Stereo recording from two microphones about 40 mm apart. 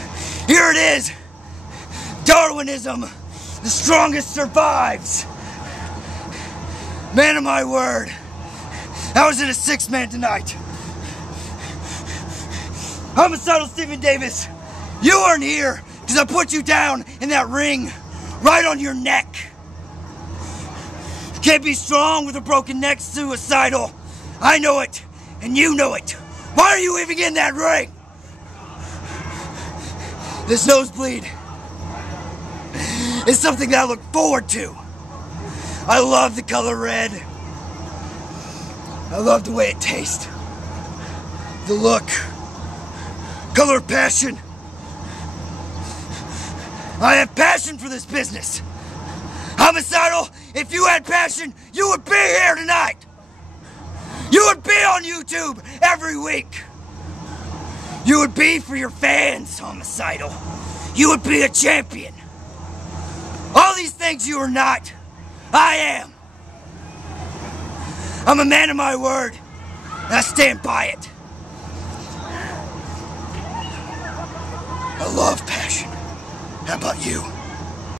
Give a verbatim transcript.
Here it is. Darwinism. The strongest survives. Man of my word. I was in a six-man tonight. Homicidal Stephen Davis, you aren't here because I put you down in that ring right on your neck. You can't be strong with a broken neck, suicidal. I know it, and you know it. Why are you even in that ring? This nosebleed is something that I look forward to. I love the color red. I love the way it tastes. The look. Color of passion. I have passion for this business. Homicidal, if you had passion, you would be here tonight. You would be on YouTube every week. You would be for your fans, Homicidal. You would be a champion. All these things you are not. I am. I'm a man of my word, and I stand by it. I love passion. How about you?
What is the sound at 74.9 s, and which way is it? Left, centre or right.
A man's voice, centre.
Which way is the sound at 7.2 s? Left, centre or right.
Centre.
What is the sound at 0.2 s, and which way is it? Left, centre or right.
A man's voice, centre.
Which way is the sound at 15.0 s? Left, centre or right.
Centre.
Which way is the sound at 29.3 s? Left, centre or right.
Centre.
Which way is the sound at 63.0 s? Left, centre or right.
Centre.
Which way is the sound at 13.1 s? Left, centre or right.
Centre.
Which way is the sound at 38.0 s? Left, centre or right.
Centre.